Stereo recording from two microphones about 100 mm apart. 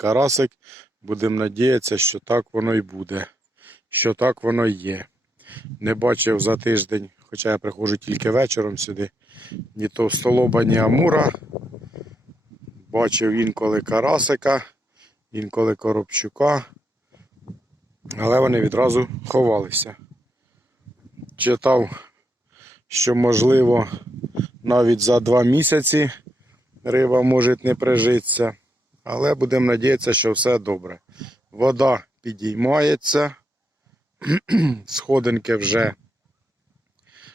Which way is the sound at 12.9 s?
10° right (ahead or behind).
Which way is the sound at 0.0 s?
30° right (ahead or behind).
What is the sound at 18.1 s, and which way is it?
Speech, 25° right (ahead or behind).